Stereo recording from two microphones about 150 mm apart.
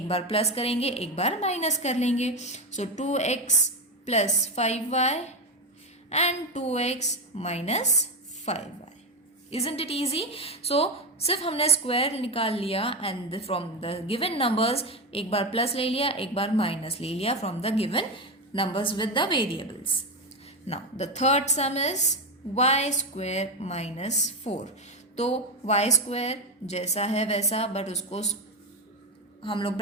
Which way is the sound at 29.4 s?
35° left (ahead or behind).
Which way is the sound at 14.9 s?
40° left (ahead or behind).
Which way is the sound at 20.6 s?
45° left (ahead or behind).